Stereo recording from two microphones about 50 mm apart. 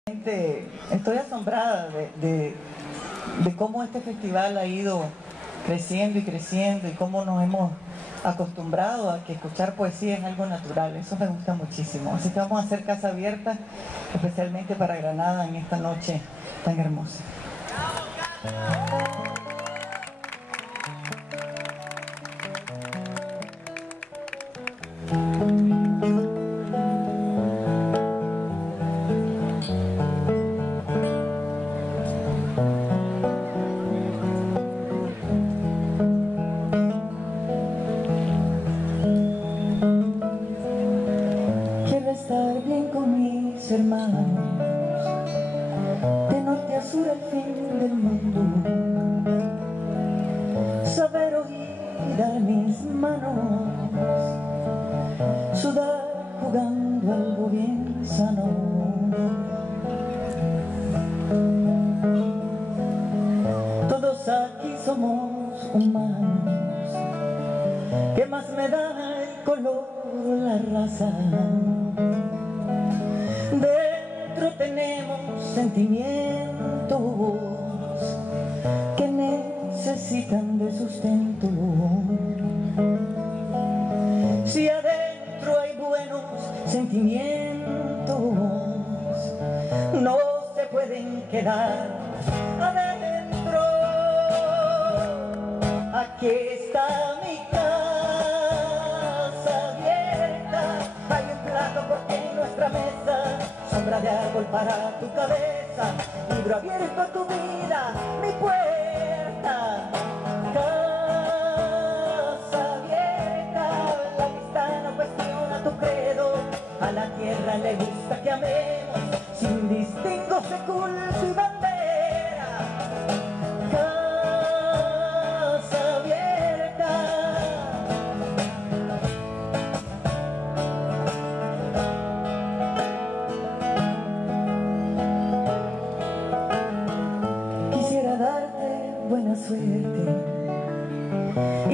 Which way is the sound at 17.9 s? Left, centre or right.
Left.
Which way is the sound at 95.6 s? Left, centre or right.
Right.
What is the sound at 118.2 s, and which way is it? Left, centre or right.
Music, right.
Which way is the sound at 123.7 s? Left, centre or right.
Right.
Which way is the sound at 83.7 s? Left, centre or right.
Right.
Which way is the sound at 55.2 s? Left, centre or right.
Right.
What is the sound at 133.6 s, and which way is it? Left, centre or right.
Music, right.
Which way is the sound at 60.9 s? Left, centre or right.
Right.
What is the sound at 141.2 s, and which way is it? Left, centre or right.
Music, right.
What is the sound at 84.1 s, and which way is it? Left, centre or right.
Music, right.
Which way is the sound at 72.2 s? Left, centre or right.
Right.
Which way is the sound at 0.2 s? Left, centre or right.
Right.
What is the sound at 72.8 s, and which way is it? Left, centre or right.
Music, right.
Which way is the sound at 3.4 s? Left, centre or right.
Right.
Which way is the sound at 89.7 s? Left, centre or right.
Right.